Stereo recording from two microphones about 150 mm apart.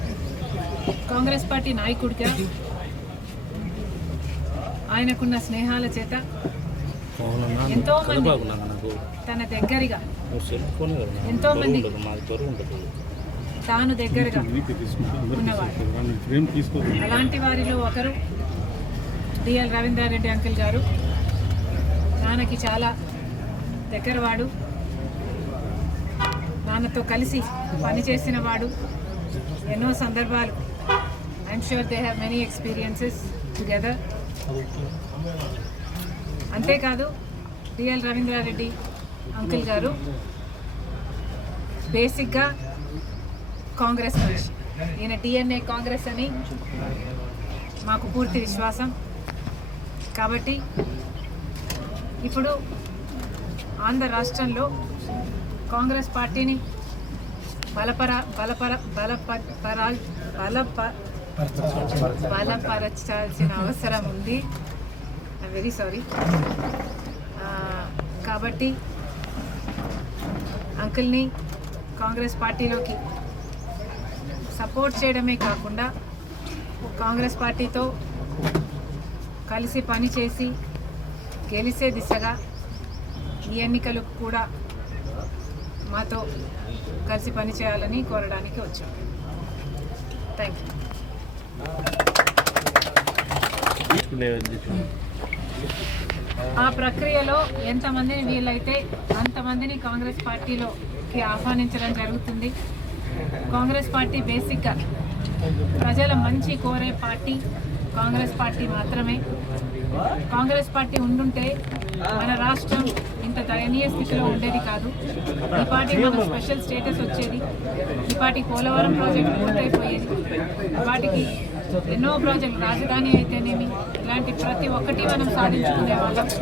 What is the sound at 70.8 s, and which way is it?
A woman's voice, 15° right (ahead or behind).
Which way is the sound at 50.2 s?
20° right (ahead or behind).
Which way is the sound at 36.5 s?
15° right (ahead or behind).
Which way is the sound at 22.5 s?
45° right (ahead or behind).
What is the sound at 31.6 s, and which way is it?
A woman's voice, 15° right (ahead or behind).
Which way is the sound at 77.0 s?
20° right (ahead or behind).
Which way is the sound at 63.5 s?
15° right (ahead or behind).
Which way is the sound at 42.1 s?
20° right (ahead or behind).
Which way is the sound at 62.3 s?
15° right (ahead or behind).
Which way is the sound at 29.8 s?
45° right (ahead or behind).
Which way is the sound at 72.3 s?
20° right (ahead or behind).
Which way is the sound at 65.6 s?
20° right (ahead or behind).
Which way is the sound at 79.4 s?
20° right (ahead or behind).